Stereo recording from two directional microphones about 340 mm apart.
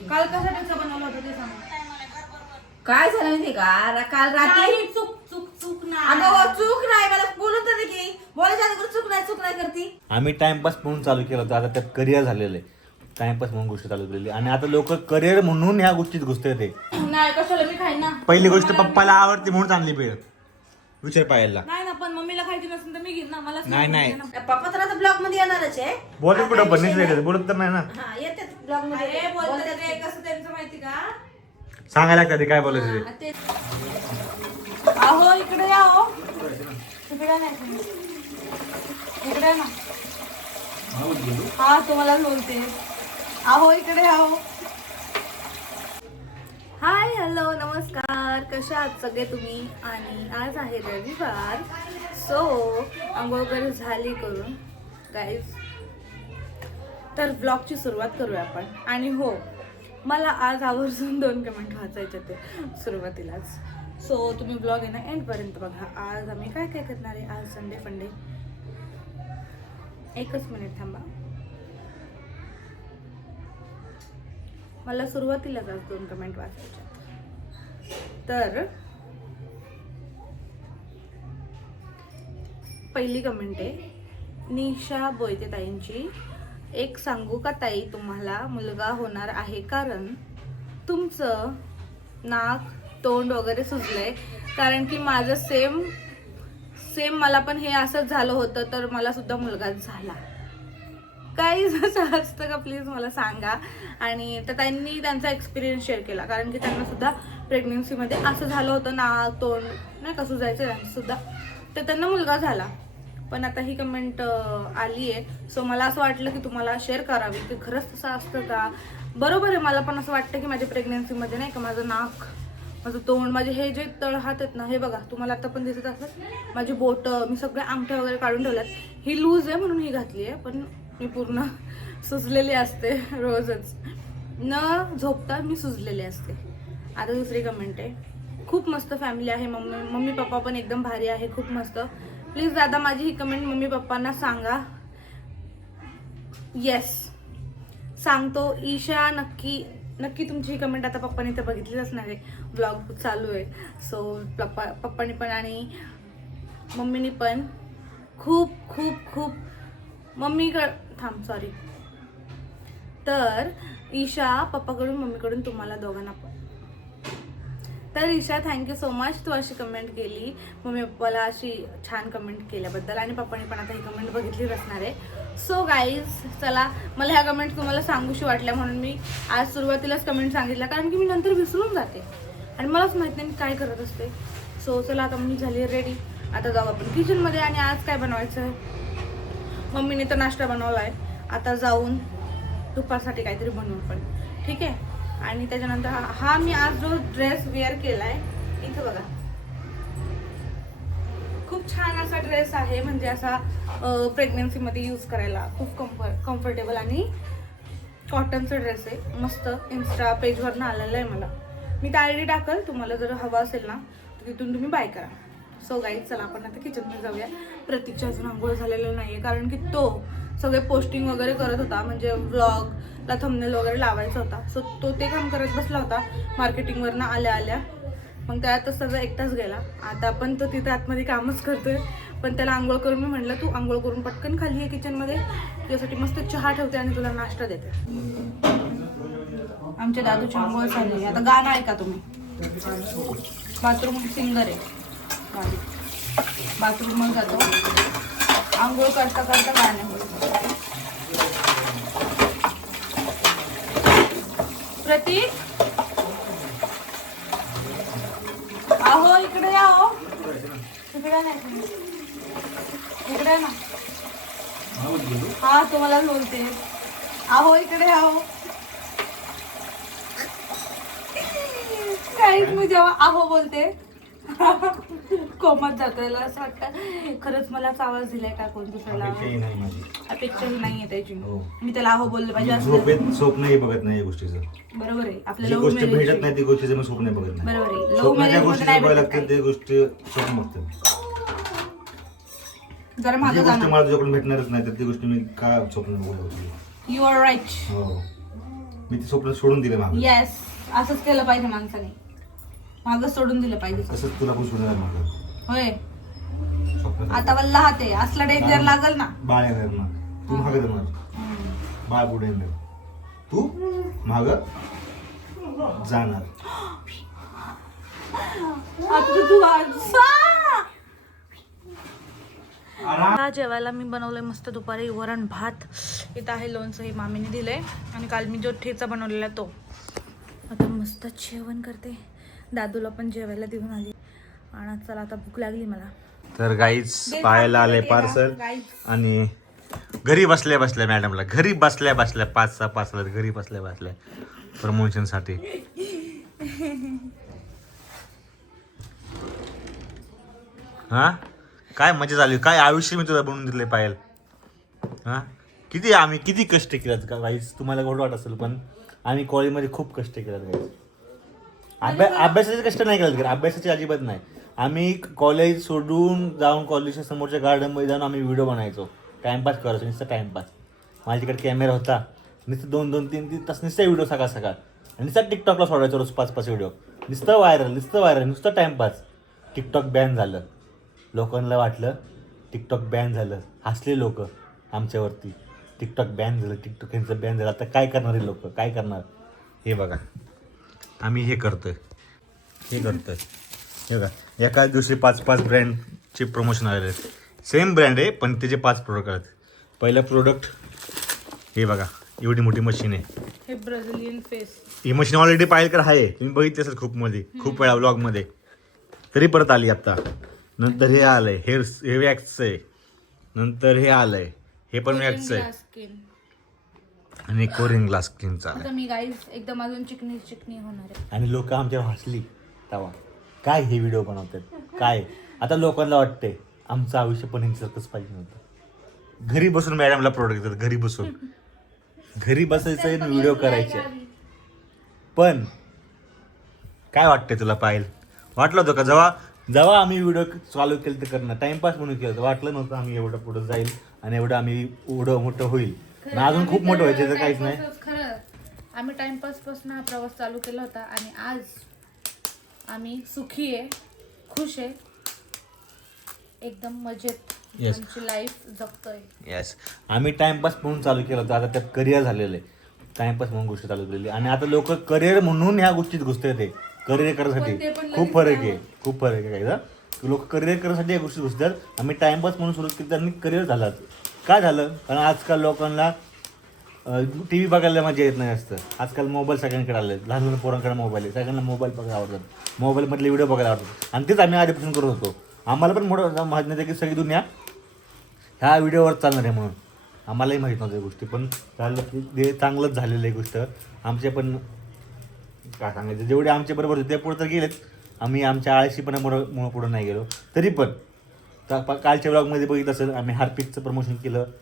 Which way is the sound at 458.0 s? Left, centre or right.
Centre.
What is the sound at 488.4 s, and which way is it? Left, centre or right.
A man's voice, centre.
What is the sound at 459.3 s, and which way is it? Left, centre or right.
Speech, centre.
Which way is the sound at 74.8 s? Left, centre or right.
Centre.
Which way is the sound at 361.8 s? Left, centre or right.
Centre.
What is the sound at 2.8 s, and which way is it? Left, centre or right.
A man's voice, centre.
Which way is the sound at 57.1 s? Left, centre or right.
Centre.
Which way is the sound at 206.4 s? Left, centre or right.
Centre.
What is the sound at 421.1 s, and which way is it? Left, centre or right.
A man's voice, centre.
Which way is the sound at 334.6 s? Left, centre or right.
Centre.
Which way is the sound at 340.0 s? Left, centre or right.
Centre.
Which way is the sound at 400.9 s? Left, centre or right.
Centre.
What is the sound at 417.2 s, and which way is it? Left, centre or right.
A man's voice, centre.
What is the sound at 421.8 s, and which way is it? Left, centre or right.
A man's voice, centre.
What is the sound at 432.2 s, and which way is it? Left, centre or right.
A man's voice, right.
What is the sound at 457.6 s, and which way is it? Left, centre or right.
Speech, centre.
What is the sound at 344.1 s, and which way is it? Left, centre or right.
Speech, centre.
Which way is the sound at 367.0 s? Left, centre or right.
Centre.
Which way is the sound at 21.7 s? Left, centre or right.
Centre.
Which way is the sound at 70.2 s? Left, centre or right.
Centre.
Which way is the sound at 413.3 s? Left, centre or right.
Centre.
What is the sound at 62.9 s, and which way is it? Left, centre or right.
A woman's voice, centre.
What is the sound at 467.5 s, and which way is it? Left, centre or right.
Speech, right.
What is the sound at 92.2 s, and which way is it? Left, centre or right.
A woman's voice, centre.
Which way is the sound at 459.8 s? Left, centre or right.
Right.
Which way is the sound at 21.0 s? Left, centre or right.
Left.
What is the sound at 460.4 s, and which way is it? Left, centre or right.
Speech, centre.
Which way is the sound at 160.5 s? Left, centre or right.
Centre.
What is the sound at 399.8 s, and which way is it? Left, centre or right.
Speech, centre.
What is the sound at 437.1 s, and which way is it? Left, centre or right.
A man's voice, centre.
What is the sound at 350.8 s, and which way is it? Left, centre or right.
A man's voice, centre.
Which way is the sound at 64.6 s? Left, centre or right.
Centre.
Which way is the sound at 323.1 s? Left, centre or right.
Centre.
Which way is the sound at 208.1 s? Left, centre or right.
Centre.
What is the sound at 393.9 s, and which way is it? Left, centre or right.
A man's voice, centre.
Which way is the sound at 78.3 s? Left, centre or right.
Centre.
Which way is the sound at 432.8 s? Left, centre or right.
Centre.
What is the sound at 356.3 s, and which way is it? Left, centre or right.
Speech, right.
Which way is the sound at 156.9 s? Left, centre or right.
Centre.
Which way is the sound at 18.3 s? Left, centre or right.
Centre.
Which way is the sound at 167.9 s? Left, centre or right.
Centre.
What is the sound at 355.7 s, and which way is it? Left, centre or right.
A man's voice, centre.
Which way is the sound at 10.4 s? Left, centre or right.
Centre.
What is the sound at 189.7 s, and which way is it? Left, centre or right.
A woman's voice, centre.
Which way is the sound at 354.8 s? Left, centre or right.
Centre.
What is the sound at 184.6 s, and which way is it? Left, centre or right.
A woman's voice, centre.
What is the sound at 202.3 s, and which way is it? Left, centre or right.
A woman's voice, centre.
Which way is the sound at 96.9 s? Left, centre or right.
Centre.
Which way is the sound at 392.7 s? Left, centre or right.
Centre.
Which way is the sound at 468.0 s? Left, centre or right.
Centre.